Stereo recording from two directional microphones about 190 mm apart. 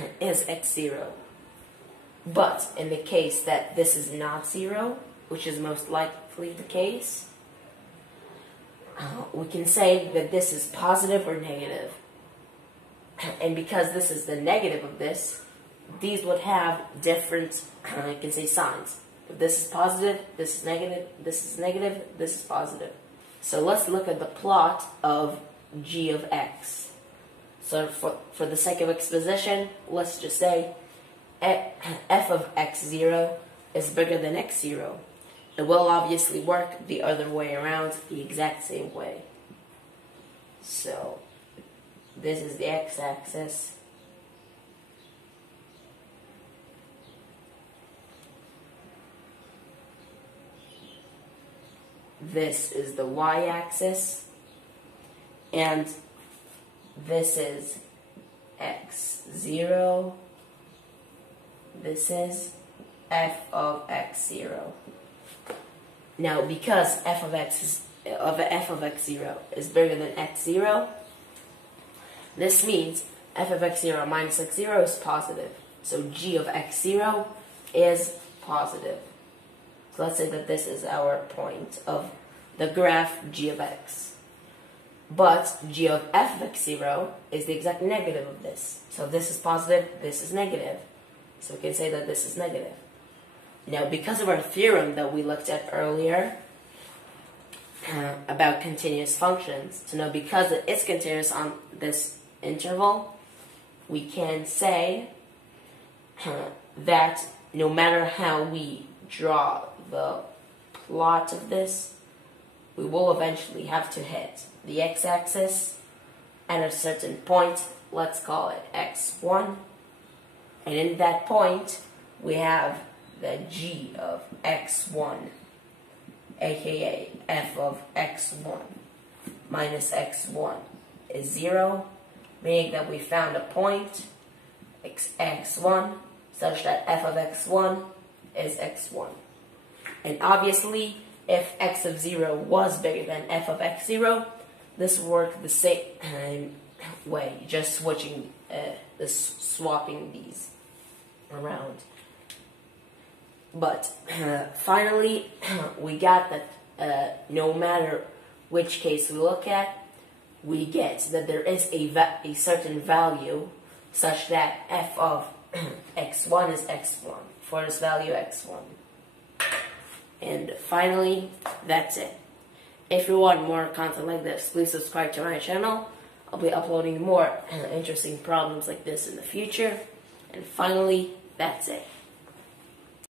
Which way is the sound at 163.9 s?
10° right (ahead or behind).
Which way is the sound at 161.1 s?
10° right (ahead or behind).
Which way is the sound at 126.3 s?
Centre (ahead or behind).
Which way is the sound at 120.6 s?
5° right (ahead or behind).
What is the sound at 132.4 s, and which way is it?
Speech, 5° right (ahead or behind).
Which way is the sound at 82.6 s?
Centre (ahead or behind).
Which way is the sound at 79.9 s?
Centre (ahead or behind).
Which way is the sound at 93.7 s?
Centre (ahead or behind).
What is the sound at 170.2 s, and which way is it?
Speech, 5° right (ahead or behind).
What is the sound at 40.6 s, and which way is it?
Speech, centre (ahead or behind).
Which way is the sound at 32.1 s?
Centre (ahead or behind).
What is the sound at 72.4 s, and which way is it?
Speech, centre (ahead or behind).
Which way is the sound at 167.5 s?
15° right (ahead or behind).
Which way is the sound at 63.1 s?
5° left (ahead or behind).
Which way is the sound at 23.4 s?
Centre (ahead or behind).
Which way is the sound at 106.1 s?
Centre (ahead or behind).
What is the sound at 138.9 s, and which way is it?
A woman's voice, 15° right (ahead or behind).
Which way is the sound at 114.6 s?
Centre (ahead or behind).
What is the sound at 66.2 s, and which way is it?
A woman's voice, centre (ahead or behind).